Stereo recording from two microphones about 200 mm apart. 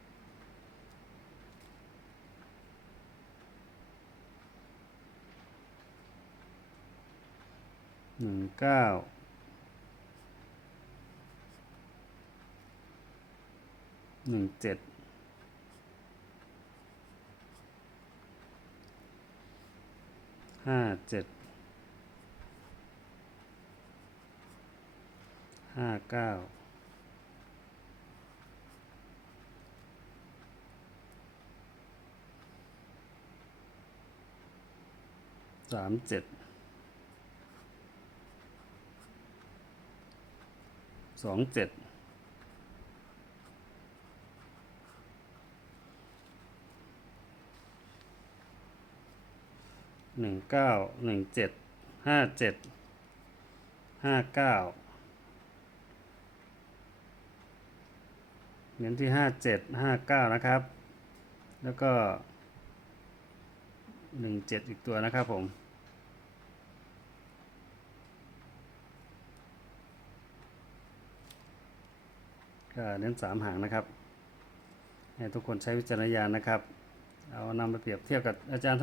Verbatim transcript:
หนึ่งเก้าหนึ่งเจ็ดห้าเจ็ดห้าเก้าสามเจ็ดสองเจ็ดหนึ่งเก้าหนึ่งเจ็ดห้าเจ็ดห้าเก้าเน้นที่ห้าเจ็ดห้าเก้านะครับแล้วก็หนึ่งเจ็ดอีกตัวนะครับผมก็เน้นสามหางนะครับให้ทุกคนใช้วิจารณญาณนะครับเอานำไปเปรียบเทียบกับอาจารย์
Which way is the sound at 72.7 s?
10° left (ahead or behind).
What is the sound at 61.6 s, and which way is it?
Speech, 15° left (ahead or behind).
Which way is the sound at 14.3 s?
15° left (ahead or behind).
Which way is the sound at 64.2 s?
15° left (ahead or behind).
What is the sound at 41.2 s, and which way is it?
Speech, 10° left (ahead or behind).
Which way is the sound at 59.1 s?
15° left (ahead or behind).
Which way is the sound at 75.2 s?
15° left (ahead or behind).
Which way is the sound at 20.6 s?
10° left (ahead or behind).